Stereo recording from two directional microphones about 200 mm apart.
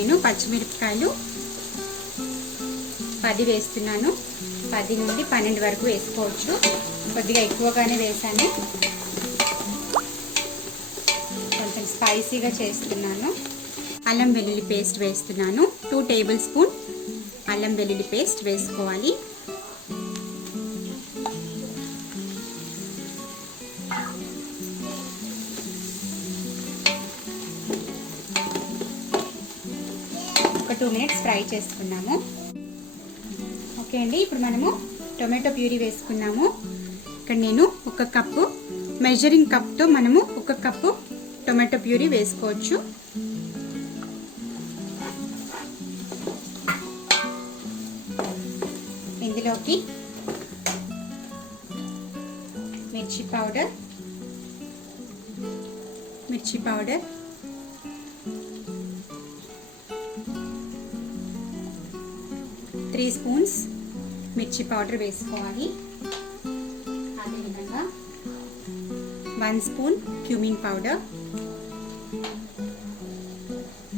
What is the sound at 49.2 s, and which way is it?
Music, 45° left (ahead or behind).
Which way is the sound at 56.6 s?
55° left (ahead or behind).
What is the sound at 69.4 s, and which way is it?
Speech, 55° left (ahead or behind).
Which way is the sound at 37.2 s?
55° left (ahead or behind).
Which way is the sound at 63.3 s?
60° left (ahead or behind).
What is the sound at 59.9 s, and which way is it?
Music, centre (ahead or behind).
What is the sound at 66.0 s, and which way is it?
Music, centre (ahead or behind).